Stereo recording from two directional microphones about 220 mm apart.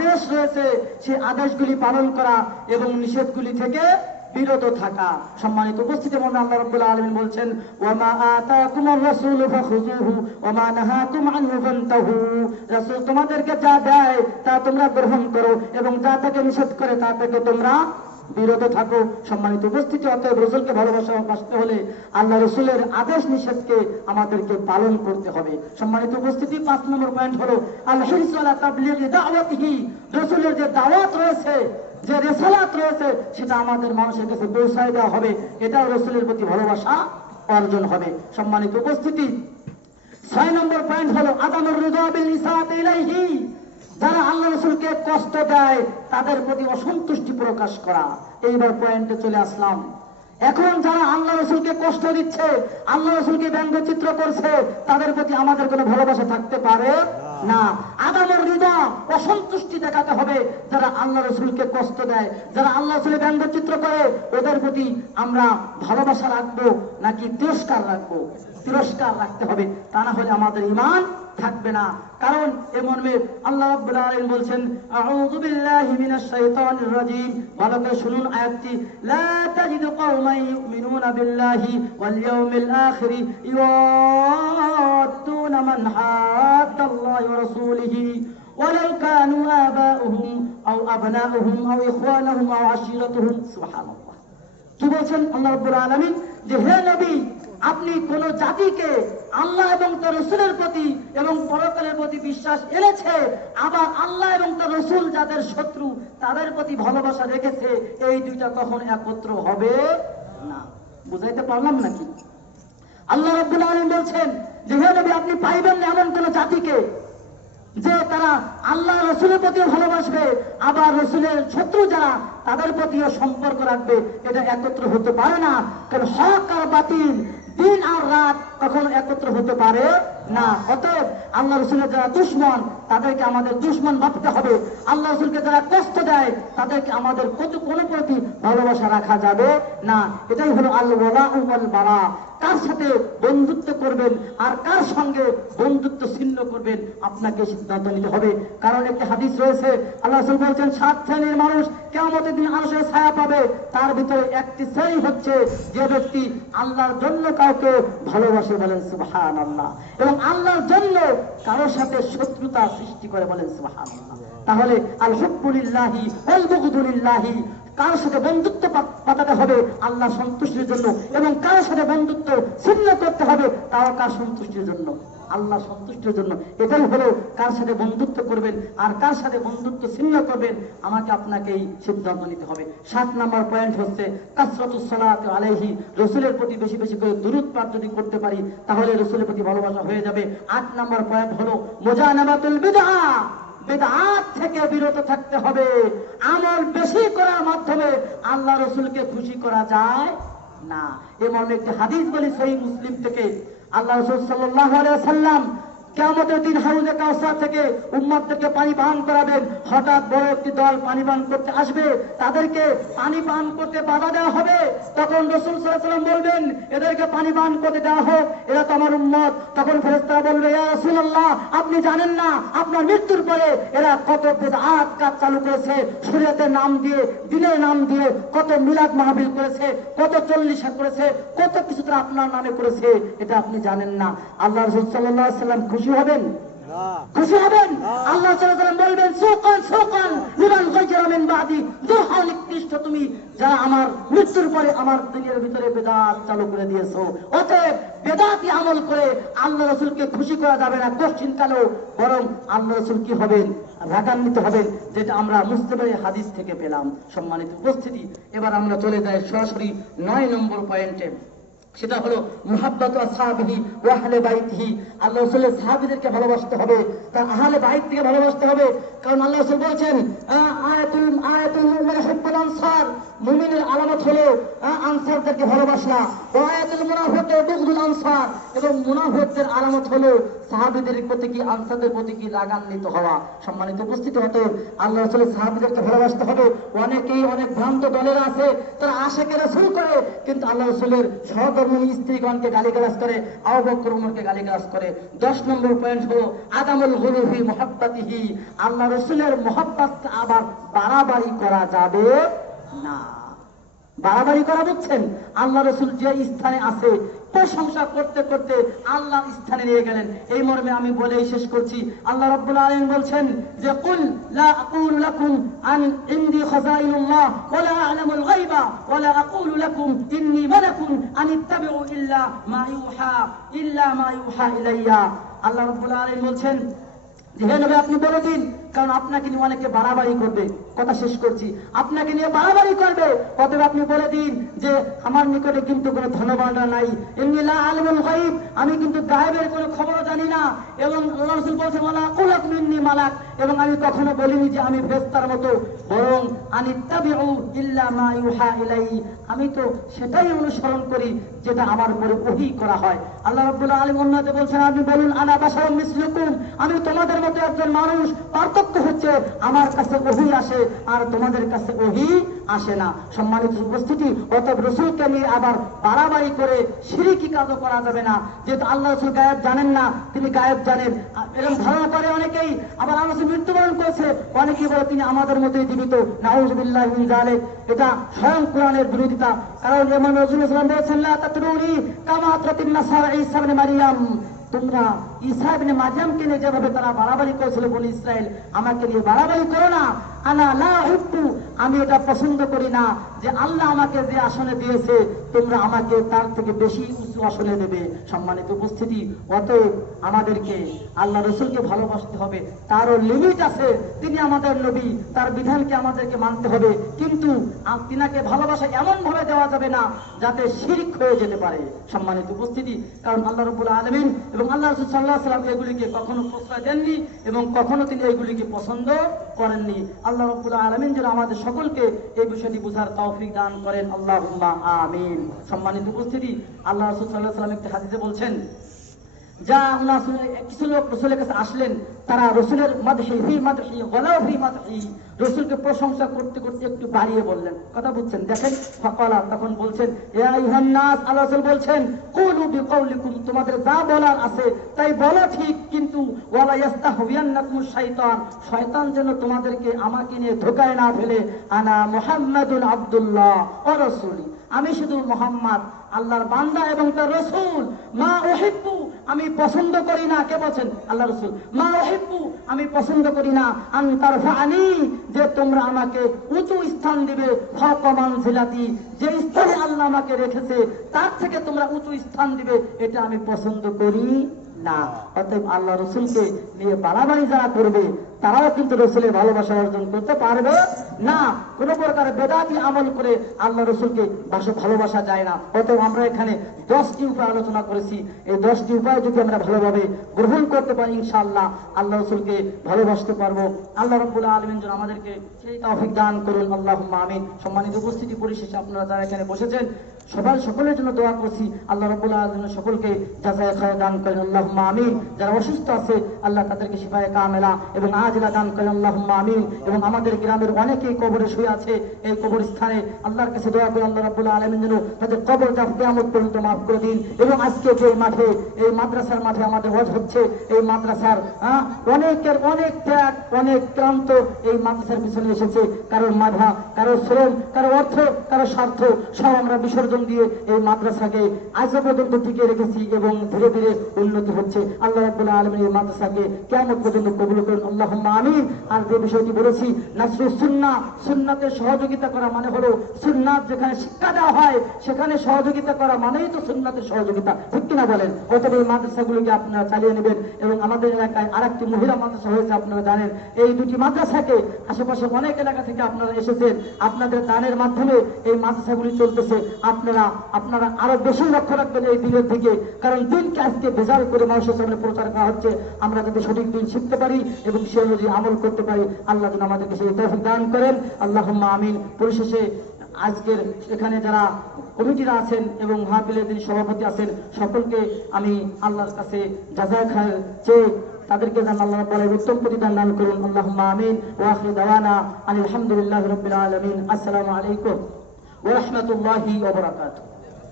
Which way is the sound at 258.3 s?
40° left (ahead or behind).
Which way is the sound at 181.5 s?
30° left (ahead or behind).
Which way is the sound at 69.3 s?
30° left (ahead or behind).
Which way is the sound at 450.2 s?
30° left (ahead or behind).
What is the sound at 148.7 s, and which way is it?
A man's voice, 30° left (ahead or behind).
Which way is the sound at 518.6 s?
30° left (ahead or behind).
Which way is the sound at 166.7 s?
30° left (ahead or behind).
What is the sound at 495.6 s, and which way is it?
A man's voice, 30° left (ahead or behind).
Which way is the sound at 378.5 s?
30° left (ahead or behind).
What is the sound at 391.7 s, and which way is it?
A man's voice, 30° left (ahead or behind).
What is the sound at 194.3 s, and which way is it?
A man's voice, 30° left (ahead or behind).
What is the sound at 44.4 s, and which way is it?
A man's voice, 30° left (ahead or behind).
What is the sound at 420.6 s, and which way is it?
A man's voice, 30° left (ahead or behind).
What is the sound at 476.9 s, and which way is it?
A man's voice, 30° left (ahead or behind).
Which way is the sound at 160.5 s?
30° left (ahead or behind).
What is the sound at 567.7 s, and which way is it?
A man's voice, 30° left (ahead or behind).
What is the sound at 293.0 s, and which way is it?
A man's voice, 35° left (ahead or behind).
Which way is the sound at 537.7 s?
30° left (ahead or behind).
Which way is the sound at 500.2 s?
30° left (ahead or behind).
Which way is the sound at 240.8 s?
30° left (ahead or behind).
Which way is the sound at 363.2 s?
30° left (ahead or behind).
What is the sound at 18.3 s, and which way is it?
A man's voice, 30° left (ahead or behind).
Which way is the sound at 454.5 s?
30° left (ahead or behind).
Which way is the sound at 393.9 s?
30° left (ahead or behind).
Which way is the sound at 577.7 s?
30° left (ahead or behind).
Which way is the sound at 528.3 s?
30° left (ahead or behind).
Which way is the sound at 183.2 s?
30° left (ahead or behind).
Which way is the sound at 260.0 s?
45° left (ahead or behind).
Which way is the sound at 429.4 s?
30° left (ahead or behind).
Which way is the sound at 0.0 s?
30° left (ahead or behind).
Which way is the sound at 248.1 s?
30° left (ahead or behind).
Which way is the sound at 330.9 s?
30° left (ahead or behind).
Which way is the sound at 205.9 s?
30° left (ahead or behind).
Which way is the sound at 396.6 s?
30° left (ahead or behind).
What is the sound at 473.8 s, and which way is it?
A man's voice, 30° left (ahead or behind).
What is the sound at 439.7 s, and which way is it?
A man's voice, 30° left (ahead or behind).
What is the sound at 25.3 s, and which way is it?
A man's voice, 30° left (ahead or behind).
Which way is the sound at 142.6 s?
30° left (ahead or behind).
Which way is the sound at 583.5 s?
30° left (ahead or behind).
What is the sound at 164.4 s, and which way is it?
A man's voice, 30° left (ahead or behind).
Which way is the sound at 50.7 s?
30° left (ahead or behind).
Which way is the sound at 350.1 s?
30° left (ahead or behind).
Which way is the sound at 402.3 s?
30° left (ahead or behind).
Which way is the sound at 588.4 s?
30° left (ahead or behind).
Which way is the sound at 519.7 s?
30° left (ahead or behind).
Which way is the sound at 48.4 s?
30° left (ahead or behind).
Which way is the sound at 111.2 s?
30° left (ahead or behind).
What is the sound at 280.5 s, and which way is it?
A man's voice, 50° right (ahead or behind).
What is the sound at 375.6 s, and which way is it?
A man's voice, 30° left (ahead or behind).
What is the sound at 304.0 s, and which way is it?
A man's voice, 30° left (ahead or behind).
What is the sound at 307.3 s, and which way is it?
A man's voice, 30° left (ahead or behind).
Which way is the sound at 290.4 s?
Centre (ahead or behind).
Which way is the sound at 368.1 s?
30° left (ahead or behind).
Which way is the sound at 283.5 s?
50° right (ahead or behind).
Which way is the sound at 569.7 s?
30° left (ahead or behind).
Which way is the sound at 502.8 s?
30° left (ahead or behind).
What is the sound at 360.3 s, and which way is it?
A man's voice, 30° left (ahead or behind).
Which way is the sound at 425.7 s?
30° left (ahead or behind).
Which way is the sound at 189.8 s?
30° left (ahead or behind).